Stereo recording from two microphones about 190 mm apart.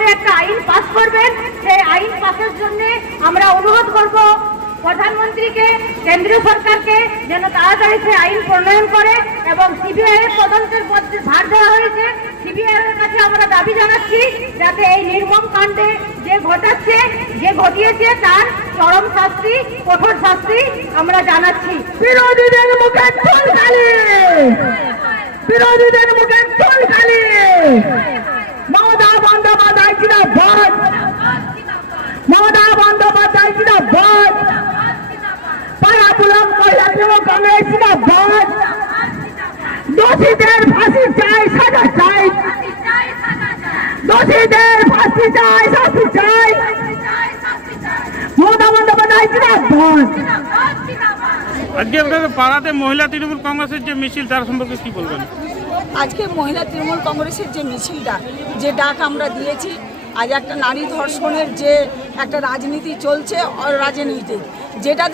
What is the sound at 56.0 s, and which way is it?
A man's voice, 5° left (ahead or behind).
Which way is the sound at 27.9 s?
60° right (ahead or behind).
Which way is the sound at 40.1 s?
65° right (ahead or behind).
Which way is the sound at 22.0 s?
60° right (ahead or behind).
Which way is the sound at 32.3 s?
55° right (ahead or behind).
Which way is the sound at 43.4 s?
65° right (ahead or behind).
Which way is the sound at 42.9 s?
70° right (ahead or behind).